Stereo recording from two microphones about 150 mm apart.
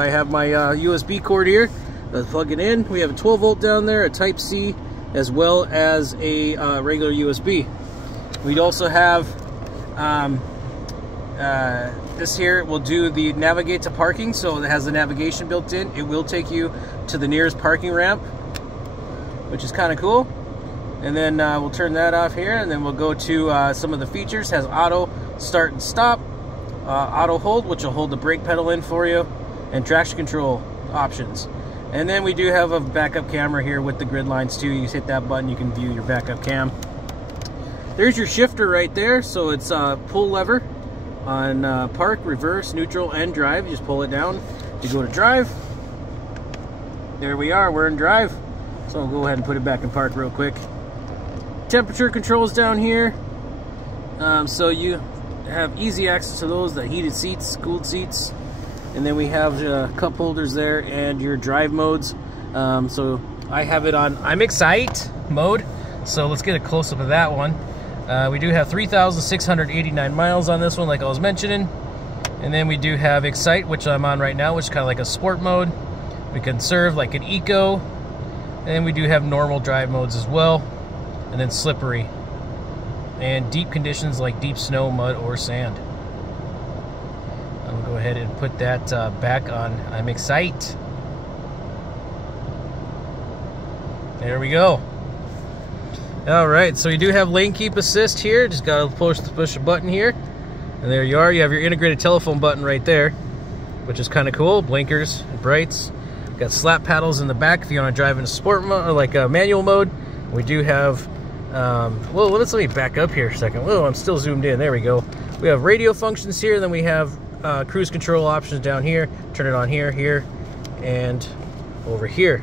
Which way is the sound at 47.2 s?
15° right (ahead or behind).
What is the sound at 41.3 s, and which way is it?
Speech, 15° right (ahead or behind).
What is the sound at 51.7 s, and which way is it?
Speech, 15° right (ahead or behind).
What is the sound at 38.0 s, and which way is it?
Speech, 15° right (ahead or behind).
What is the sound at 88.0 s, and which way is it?
Speech, centre (ahead or behind).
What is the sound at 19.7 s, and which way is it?
Speech, 10° right (ahead or behind).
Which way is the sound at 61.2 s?
20° right (ahead or behind).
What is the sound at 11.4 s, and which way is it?
Speech, 15° right (ahead or behind).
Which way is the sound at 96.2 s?
5° right (ahead or behind).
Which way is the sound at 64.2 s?
5° right (ahead or behind).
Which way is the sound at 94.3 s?
Centre (ahead or behind).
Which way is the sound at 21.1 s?
10° right (ahead or behind).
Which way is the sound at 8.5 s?
20° right (ahead or behind).